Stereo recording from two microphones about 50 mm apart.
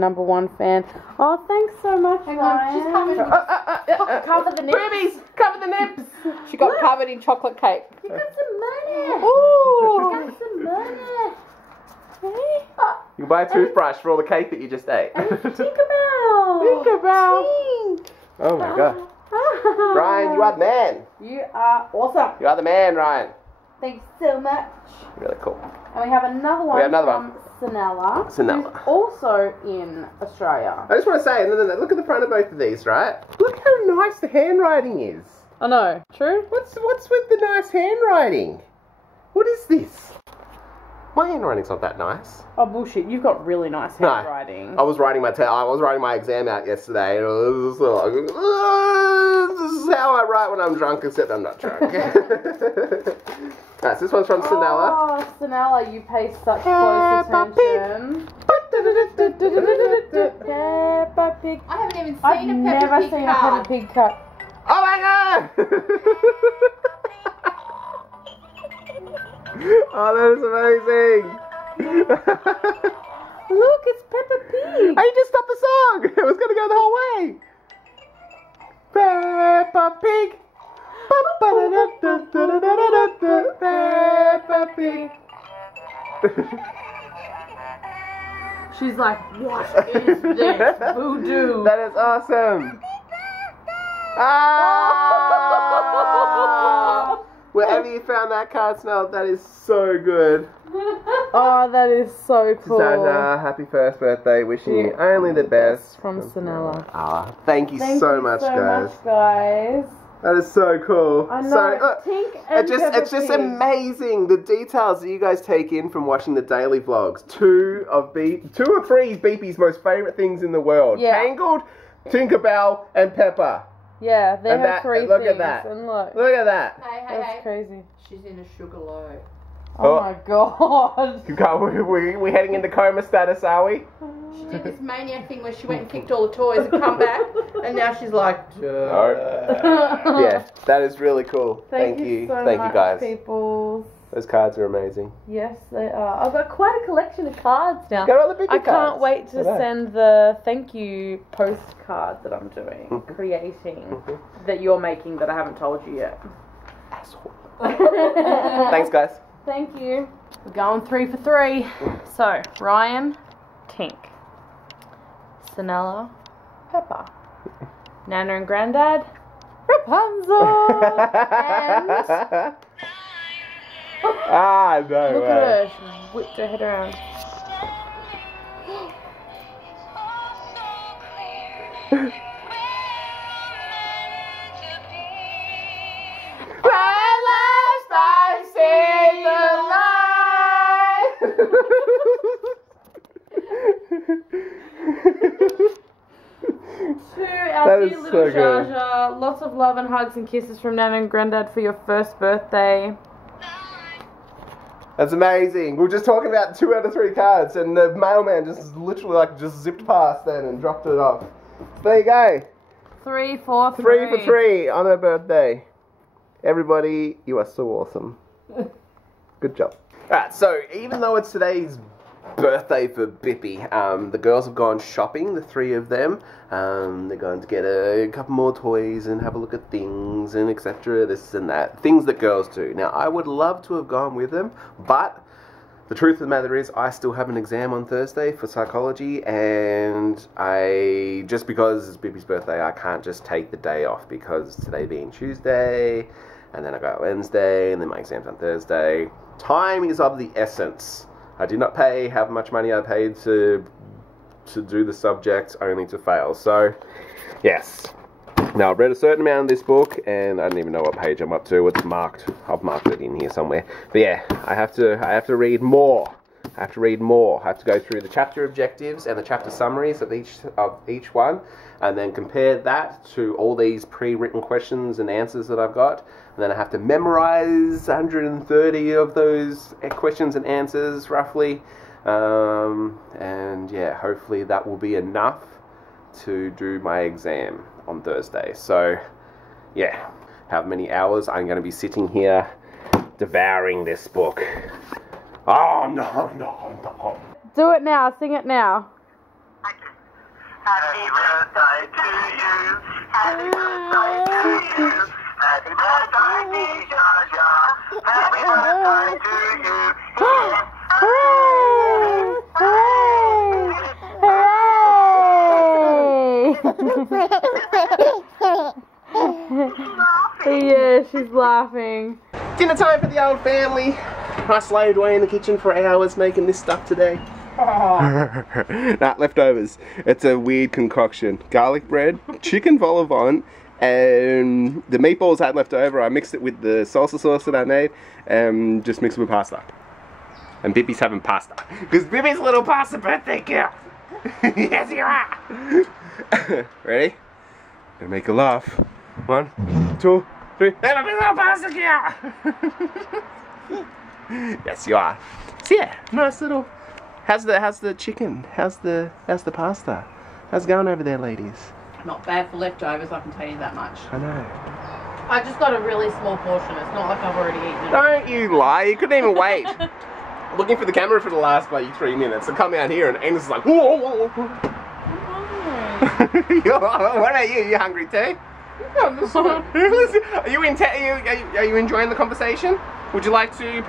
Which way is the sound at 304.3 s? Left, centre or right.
Left.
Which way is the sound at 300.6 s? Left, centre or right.
Left.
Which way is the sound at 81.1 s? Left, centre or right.
Centre.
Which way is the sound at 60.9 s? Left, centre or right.
Left.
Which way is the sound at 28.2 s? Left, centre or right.
Left.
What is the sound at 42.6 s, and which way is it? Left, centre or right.
Speech, left.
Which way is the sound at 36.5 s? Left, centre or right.
Right.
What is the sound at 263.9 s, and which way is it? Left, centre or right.
Speech, centre.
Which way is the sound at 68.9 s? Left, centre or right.
Left.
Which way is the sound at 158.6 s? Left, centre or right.
Centre.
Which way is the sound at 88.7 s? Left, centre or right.
Left.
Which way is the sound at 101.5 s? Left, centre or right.
Left.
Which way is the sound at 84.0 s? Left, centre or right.
Centre.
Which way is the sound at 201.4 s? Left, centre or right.
Left.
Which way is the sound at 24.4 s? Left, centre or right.
Left.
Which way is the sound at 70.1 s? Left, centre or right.
Centre.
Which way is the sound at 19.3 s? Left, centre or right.
Left.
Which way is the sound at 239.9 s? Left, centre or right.
Centre.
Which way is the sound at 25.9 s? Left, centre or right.
Left.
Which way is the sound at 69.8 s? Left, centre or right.
Centre.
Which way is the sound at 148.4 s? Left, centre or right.
Centre.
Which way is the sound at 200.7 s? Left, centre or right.
Left.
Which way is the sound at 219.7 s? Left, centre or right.
Centre.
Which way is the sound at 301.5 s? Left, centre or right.
Left.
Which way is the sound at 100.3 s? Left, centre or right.
Right.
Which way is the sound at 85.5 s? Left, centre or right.
Left.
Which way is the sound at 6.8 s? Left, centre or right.
Left.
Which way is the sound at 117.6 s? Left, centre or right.
Right.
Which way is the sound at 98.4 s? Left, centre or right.
Centre.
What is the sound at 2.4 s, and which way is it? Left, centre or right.
Speech, left.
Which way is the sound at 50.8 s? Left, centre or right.
Centre.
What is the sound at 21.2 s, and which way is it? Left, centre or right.
Speech, left.